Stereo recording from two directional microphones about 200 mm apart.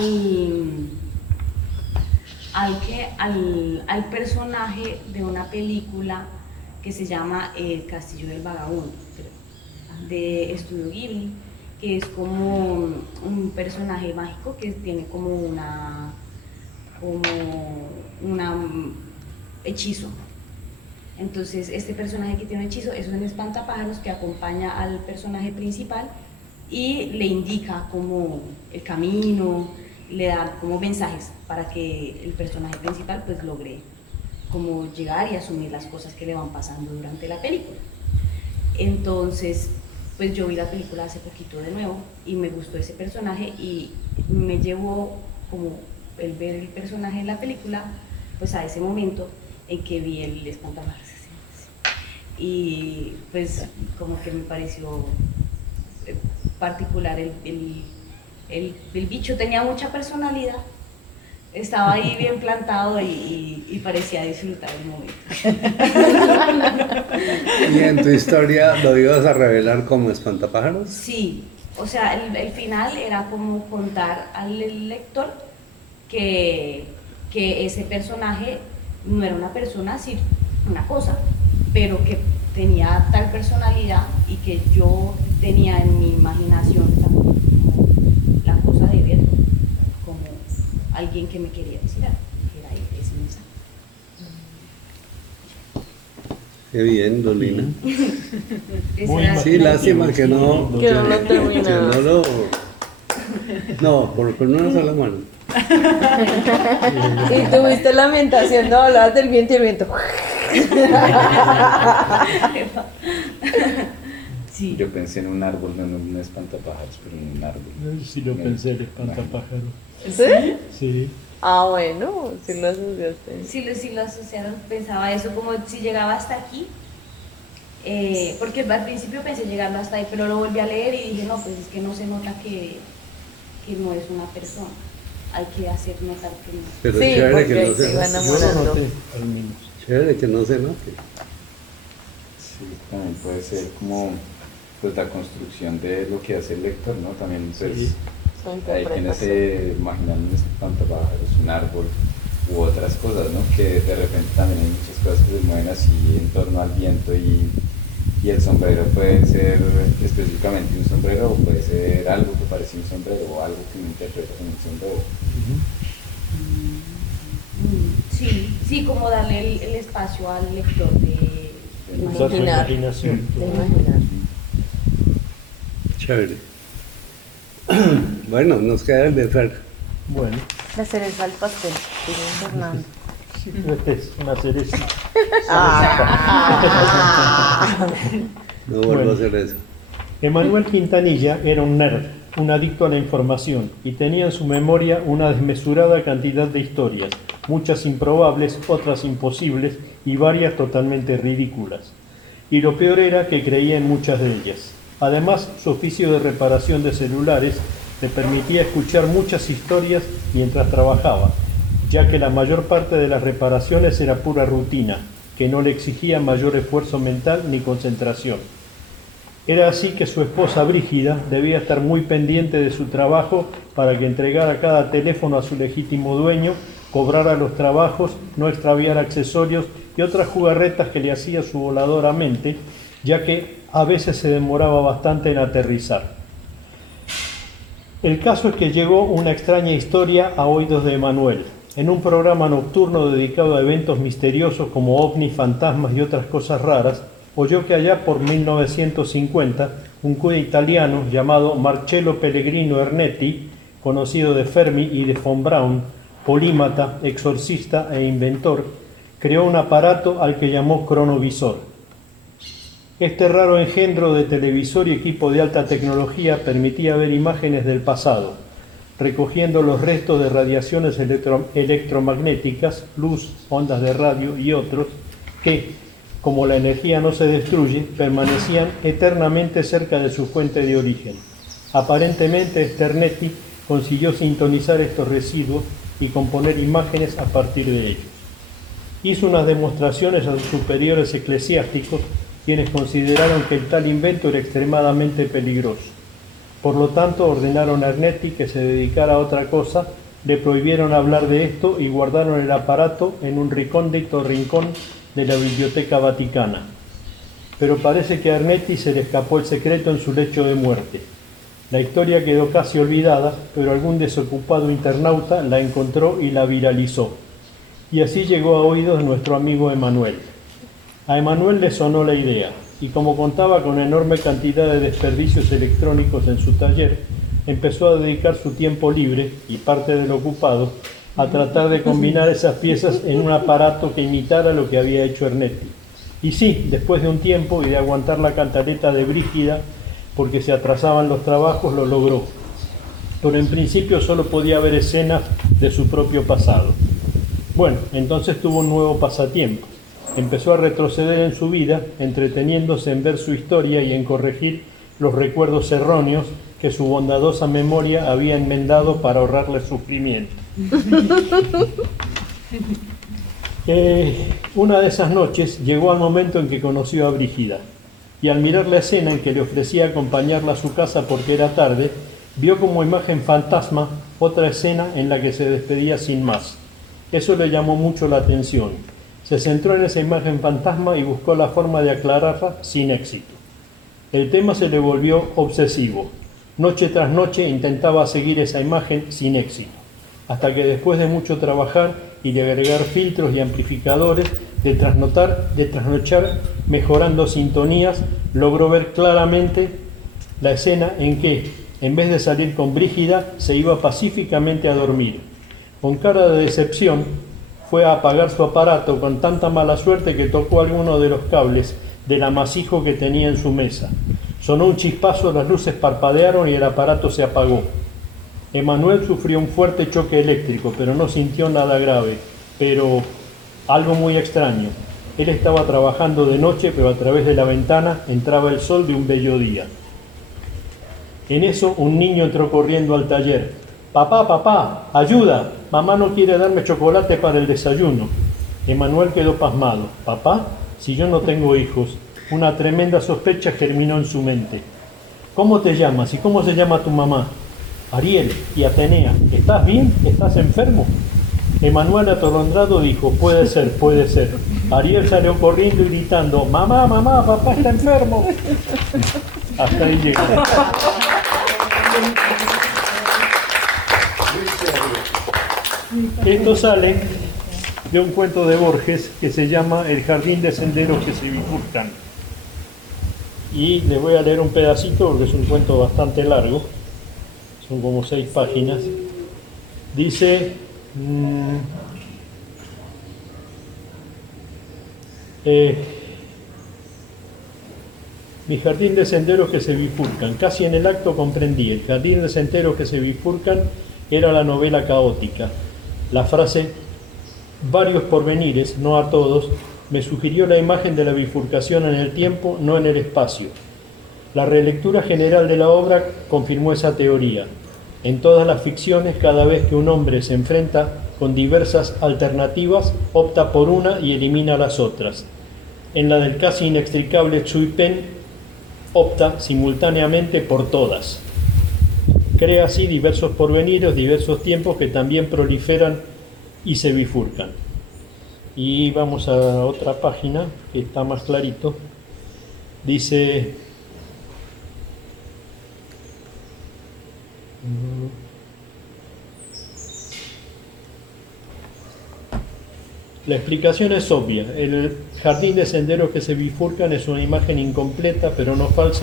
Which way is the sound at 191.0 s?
20° left (ahead or behind).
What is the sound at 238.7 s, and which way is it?
Speech, 20° left (ahead or behind).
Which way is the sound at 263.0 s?
20° left (ahead or behind).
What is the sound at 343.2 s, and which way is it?
Speech, 20° left (ahead or behind).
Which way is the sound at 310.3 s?
20° left (ahead or behind).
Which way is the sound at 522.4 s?
25° left (ahead or behind).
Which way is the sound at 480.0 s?
25° left (ahead or behind).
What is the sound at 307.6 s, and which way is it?
A man's voice, 20° left (ahead or behind).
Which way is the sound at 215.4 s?
20° left (ahead or behind).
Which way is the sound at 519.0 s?
25° left (ahead or behind).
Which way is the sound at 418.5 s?
20° left (ahead or behind).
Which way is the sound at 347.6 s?
20° left (ahead or behind).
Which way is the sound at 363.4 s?
25° left (ahead or behind).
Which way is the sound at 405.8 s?
20° left (ahead or behind).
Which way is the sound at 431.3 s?
20° left (ahead or behind).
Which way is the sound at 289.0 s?
20° left (ahead or behind).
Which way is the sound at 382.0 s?
20° left (ahead or behind).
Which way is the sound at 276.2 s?
20° left (ahead or behind).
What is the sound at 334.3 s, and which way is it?
Speech, 20° left (ahead or behind).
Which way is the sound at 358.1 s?
20° left (ahead or behind).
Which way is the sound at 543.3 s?
25° left (ahead or behind).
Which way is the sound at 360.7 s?
15° left (ahead or behind).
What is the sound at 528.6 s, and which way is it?
Speech, 25° left (ahead or behind).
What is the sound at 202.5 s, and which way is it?
Speech, 20° left (ahead or behind).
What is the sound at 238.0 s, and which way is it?
Speech, 20° left (ahead or behind).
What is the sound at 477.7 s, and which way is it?
Speech, 25° left (ahead or behind).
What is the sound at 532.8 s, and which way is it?
Speech, 25° left (ahead or behind).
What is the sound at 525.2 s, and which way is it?
Speech, 25° left (ahead or behind).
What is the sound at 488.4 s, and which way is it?
Speech, 25° left (ahead or behind).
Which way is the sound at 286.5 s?
20° left (ahead or behind).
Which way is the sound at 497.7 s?
25° left (ahead or behind).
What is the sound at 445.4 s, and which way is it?
A man's voice, 20° left (ahead or behind).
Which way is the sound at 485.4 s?
25° left (ahead or behind).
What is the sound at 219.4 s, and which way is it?
Speech, 20° left (ahead or behind).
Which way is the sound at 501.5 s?
25° left (ahead or behind).